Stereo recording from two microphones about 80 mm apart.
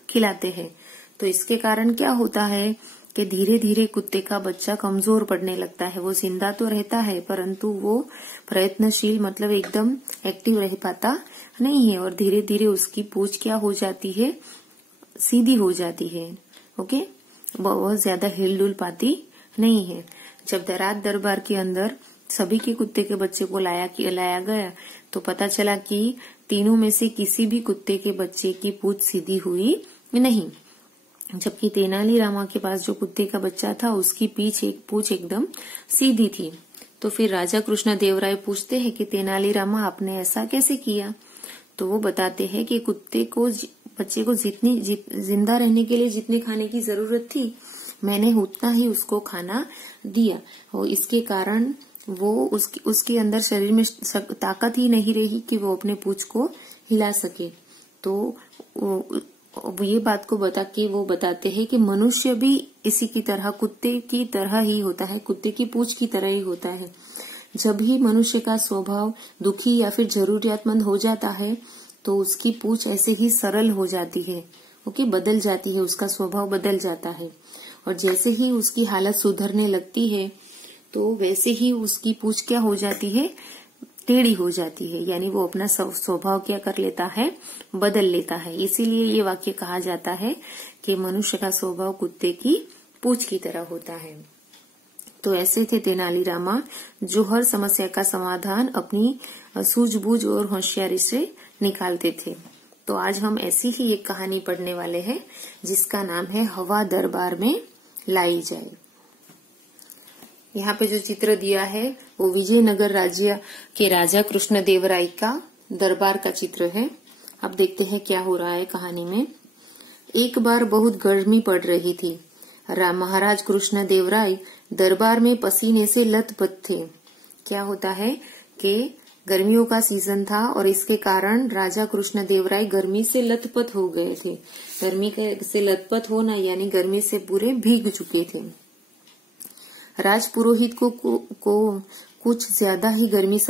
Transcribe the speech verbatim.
खिलाते हैं। तो इसके कारण क्या होता है कि धीरे धीरे कुत्ते का बच्चा कमजोर पड़ने लगता है। वो जिंदा तो रहता है परंतु वो प्रयत्नशील मतलब एकदम एक्टिव रह पाता नहीं है और धीरे धीरे उसकी पूंछ क्या हो जाती है, सीधी हो जाती है। ओके, बहुत ज्यादा हिल डुल पाती नहीं है। जब दरात दरबार के अंदर सभी के कुत्ते के बच्चे को लाया लाया गया तो पता चला कि तीनों में से किसी भी कुत्ते के बच्चे की पूंछ सीधी हुई नहीं, जबकि तेनालीरामा के पास जो कुत्ते का बच्चा था उसकी पीछ एक पूंछ एकदम सीधी थी। तो फिर राजा कृष्णदेवराय पूछते हैं कि तेनालीरामा आपने ऐसा कैसे किया? तो वो बताते हैं कि कुत्ते को बच्चे को जितनी जिंदा रहने के लिए जितने खाने की जरूरत थी मैंने उतना ही उसको खाना दिया और इसके कारण वो उसके उसके अंदर शरीर में ताकत ही नहीं रही कि वो अपने पूंछ को हिला सके। तो ये बात को बता के वो बताते हैं कि मनुष्य भी इसी की तरह कुत्ते की तरह ही होता है, कुत्ते की पूंछ की तरह ही होता है। जब ही मनुष्य का स्वभाव दुखी या फिर जरूरियातमंद हो जाता है तो उसकी पूंछ ऐसे ही सरल हो जाती है, ओके, बदल जाती है, उसका स्वभाव बदल जाता है। और जैसे ही उसकी हालत सुधरने लगती है तो वैसे ही उसकी पूंछ क्या हो जाती है, टेढ़ी हो जाती है, यानी वो अपना स्वभाव क्या कर लेता है, बदल लेता है। इसीलिए ये वाक्य कहा जाता है कि मनुष्य का स्वभाव कुत्ते की पूंछ की तरह होता है। तो ऐसे थे तेनालीरामा जो हर समस्या का समाधान अपनी सूझबूझ और होशियारी से निकालते थे। तो आज हम ऐसी ही एक कहानी पढ़ने वाले हैं जिसका नाम है हवा दरबार में लाई जाए। यहाँ पे जो चित्र दिया है वो विजयनगर राज्य के राजा कृष्णदेवराय का दरबार का चित्र है। अब देखते हैं क्या हो रहा है कहानी में। एक बार बहुत गर्मी पड़ रही थी। महाराज कृष्णदेवराय दरबार में पसीने से लथपथ थे। क्या होता है कि गर्मियों का सीजन था और इसके कारण राजा कृष्णदेवराय गर्मी से लथपथ हो गए थे। गर्मी से लथपथ होना यानी गर्मी से पूरे भीग चुके थे। राजपुरोहित को, को, को कुछ ज्यादा ही गर्मी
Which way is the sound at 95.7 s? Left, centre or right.
Right.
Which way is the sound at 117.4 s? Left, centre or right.
Right.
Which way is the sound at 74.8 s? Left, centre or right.
Right.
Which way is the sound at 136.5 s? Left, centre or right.
Right.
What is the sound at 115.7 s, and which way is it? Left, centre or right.
A woman's voice, right.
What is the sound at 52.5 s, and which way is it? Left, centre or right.
Speech, right.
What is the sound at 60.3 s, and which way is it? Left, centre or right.
Speech, right.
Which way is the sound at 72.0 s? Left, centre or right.
Right.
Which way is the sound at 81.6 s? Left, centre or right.
Right.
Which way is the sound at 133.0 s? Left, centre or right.
Right.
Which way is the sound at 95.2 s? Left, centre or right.
Right.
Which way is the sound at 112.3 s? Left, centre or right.
Right.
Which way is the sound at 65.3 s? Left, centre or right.
Right.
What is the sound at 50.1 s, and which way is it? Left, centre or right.
Speech, right.